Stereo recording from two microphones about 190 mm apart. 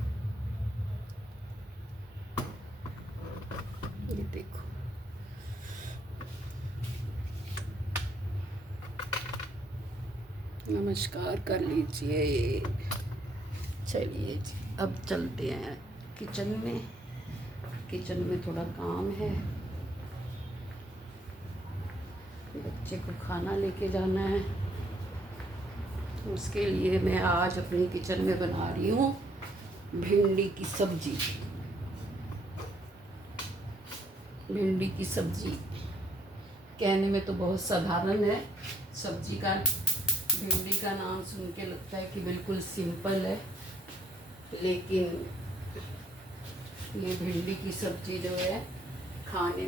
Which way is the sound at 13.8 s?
40° right (ahead or behind).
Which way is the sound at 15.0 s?
Centre (ahead or behind).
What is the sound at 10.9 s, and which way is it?
Speech, 55° right (ahead or behind).